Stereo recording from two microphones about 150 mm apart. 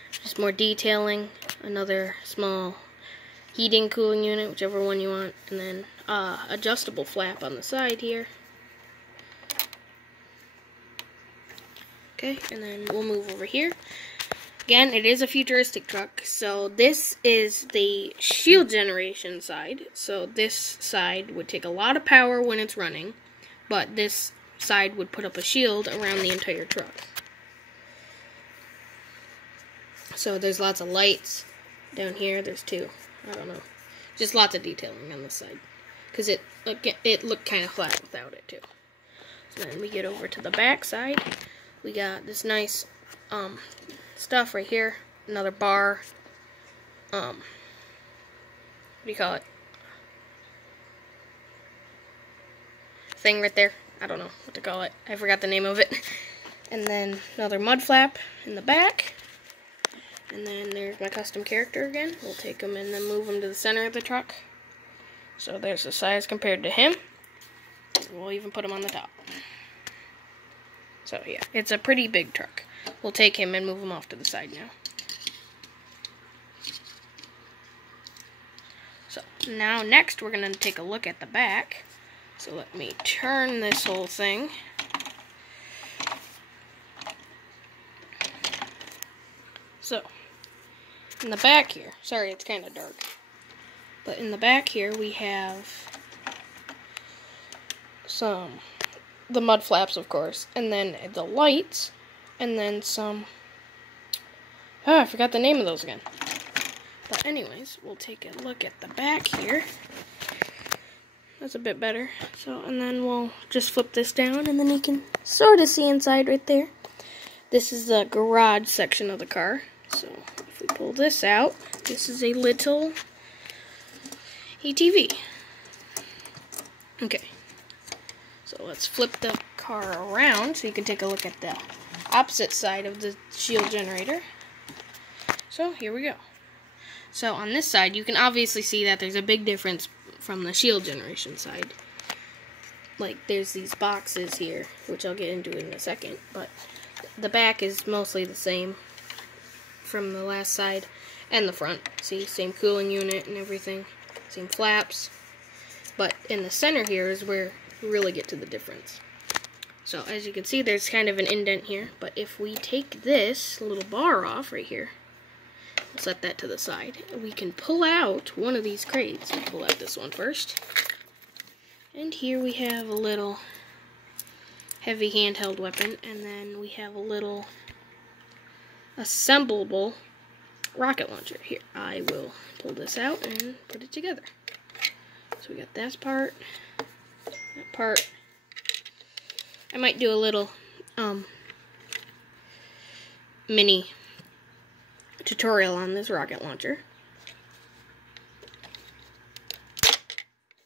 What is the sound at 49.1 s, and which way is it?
Speech, 5° left (ahead or behind).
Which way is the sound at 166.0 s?
Centre (ahead or behind).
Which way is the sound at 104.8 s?
5° right (ahead or behind).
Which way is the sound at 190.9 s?
20° left (ahead or behind).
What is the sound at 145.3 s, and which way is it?
Speech, 10° right (ahead or behind).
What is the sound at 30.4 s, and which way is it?
Speech, 30° right (ahead or behind).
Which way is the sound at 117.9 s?
10° left (ahead or behind).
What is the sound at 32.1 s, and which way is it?
Speech, 50° right (ahead or behind).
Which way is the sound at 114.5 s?
25° left (ahead or behind).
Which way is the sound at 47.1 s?
5° left (ahead or behind).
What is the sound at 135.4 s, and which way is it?
A woman's voice, centre (ahead or behind).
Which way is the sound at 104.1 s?
5° right (ahead or behind).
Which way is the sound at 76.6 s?
75° left (ahead or behind).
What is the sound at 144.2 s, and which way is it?
Speech, 55° right (ahead or behind).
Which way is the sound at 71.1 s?
Centre (ahead or behind).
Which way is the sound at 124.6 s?
5° left (ahead or behind).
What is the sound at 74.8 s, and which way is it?
Cutlery, 70° left (ahead or behind).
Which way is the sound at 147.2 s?
10° right (ahead or behind).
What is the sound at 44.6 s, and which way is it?
Speech, centre (ahead or behind).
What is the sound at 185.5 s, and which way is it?
Speech, centre (ahead or behind).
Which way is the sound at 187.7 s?
Centre (ahead or behind).